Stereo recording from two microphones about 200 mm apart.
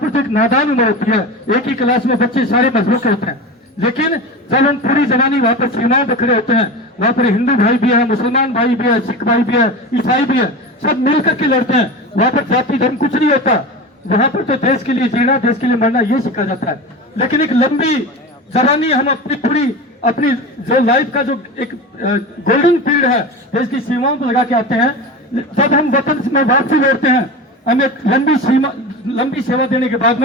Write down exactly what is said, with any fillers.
कुछ एक नादान उम्र होती है, एक ही क्लास में बच्चे सारे मजबूत होते हैं, लेकिन जब हम पूरी जवानी वहाँ पर सीमाओं पर खड़े होते हैं, वहाँ पर हिंदू भाई भी है, मुसलमान भाई भी है, सिख भाई भी है, ईसाई भी है, सब मिल करके लड़ते हैं। वहाँ पर जाति धर्म कुछ नहीं होता, वहाँ पर तो देश के लिए जीना, देश के लिए मरना ये सीखा जाता है। लेकिन एक लंबी जवानी हम अपनी पूरी अपनी जो लाइफ का जो एक गोल्डन पीरियड है देश की सीमाओं को लगा के आते हैं। जब हम वतन में वापसी लौटते हैं, हमें लंबी सीमा लंबी सेवा देने के बाद में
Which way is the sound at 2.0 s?
40° left (ahead or behind).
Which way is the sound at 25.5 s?
40° left (ahead or behind).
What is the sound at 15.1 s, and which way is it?
A man's voice, 40° left (ahead or behind).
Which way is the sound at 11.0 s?
30° left (ahead or behind).